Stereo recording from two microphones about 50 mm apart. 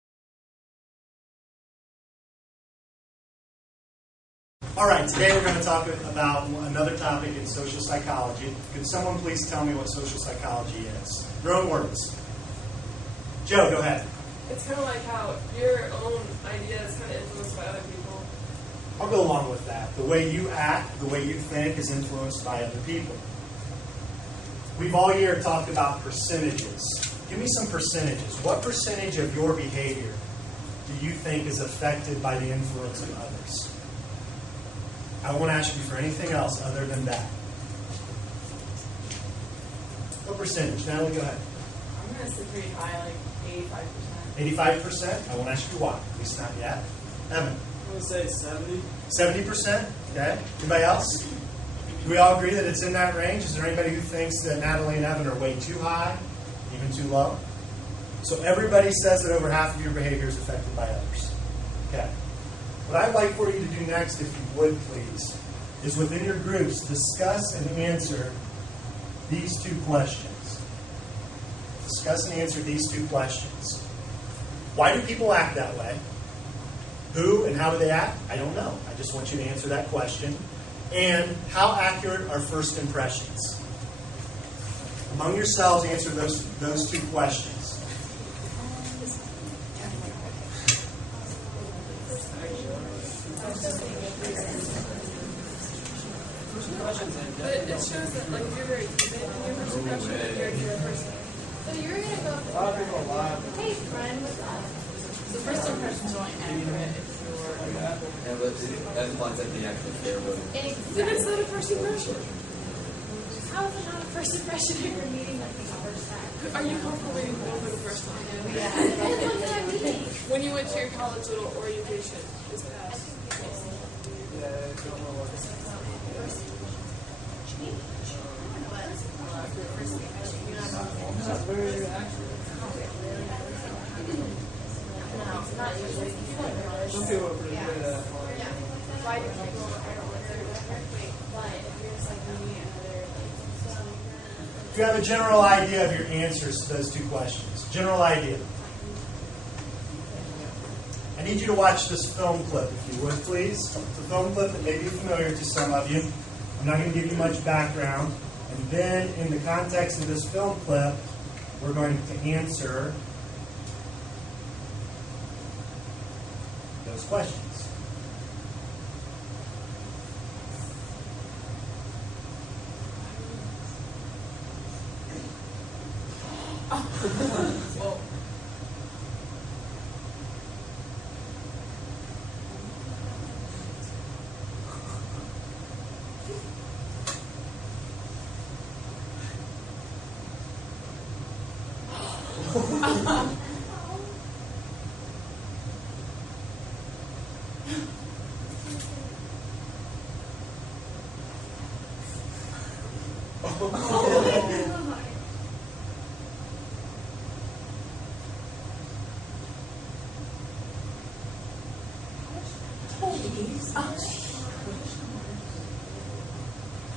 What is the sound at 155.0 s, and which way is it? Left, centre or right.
Speech, centre.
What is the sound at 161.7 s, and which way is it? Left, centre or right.
Speech, centre.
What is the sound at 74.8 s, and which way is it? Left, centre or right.
A man's voice, centre.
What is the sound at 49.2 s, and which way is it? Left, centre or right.
A man's voice, centre.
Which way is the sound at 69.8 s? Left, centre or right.
Centre.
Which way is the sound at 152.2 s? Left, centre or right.
Centre.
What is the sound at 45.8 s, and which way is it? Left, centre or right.
Speech, centre.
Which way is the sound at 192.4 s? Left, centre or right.
Centre.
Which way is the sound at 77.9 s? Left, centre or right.
Centre.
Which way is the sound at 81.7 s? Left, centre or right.
Centre.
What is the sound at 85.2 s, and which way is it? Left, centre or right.
Speech, centre.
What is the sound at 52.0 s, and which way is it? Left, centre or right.
A man's voice, centre.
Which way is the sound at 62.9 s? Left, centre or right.
Centre.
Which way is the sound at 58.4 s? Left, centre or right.
Centre.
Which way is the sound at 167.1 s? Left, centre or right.
Centre.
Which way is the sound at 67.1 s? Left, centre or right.
Centre.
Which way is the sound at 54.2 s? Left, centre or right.
Centre.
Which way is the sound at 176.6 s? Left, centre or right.
Centre.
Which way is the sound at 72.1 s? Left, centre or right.
Centre.